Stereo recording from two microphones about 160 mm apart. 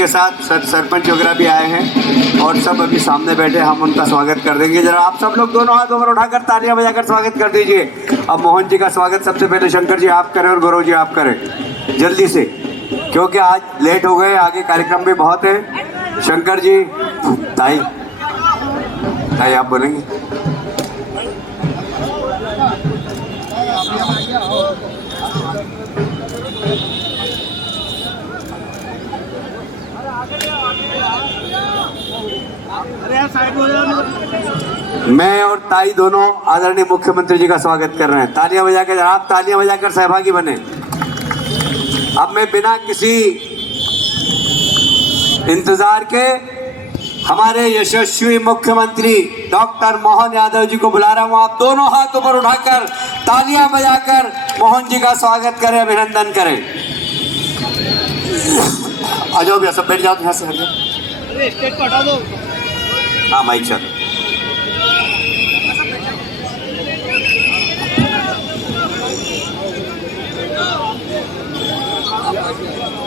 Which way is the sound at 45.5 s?
20° right (ahead or behind).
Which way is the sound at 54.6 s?
25° right (ahead or behind).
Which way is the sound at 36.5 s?
20° right (ahead or behind).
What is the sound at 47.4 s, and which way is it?
A man's voice, 20° right (ahead or behind).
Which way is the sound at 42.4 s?
20° right (ahead or behind).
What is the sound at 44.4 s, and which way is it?
Fire alarm, 40° right (ahead or behind).